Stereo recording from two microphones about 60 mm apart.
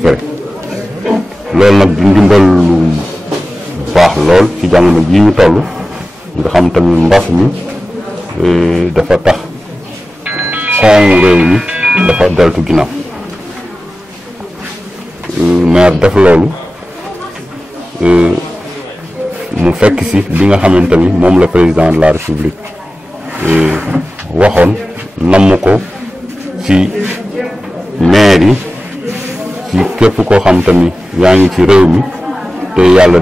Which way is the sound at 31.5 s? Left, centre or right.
Centre.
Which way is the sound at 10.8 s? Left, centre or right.
Centre.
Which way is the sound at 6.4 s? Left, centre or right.
Centre.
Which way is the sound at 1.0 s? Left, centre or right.
Centre.